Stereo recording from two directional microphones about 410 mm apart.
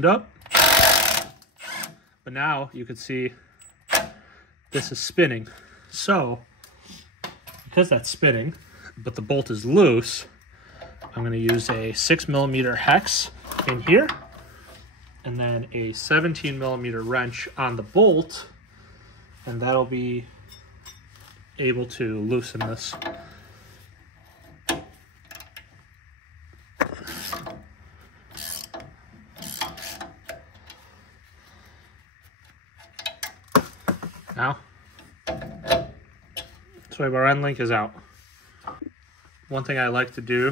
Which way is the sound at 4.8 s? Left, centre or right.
Centre.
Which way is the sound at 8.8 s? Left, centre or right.
Centre.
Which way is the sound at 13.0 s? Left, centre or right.
Centre.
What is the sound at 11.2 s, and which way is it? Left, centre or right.
Speech, centre.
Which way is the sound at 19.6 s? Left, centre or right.
Centre.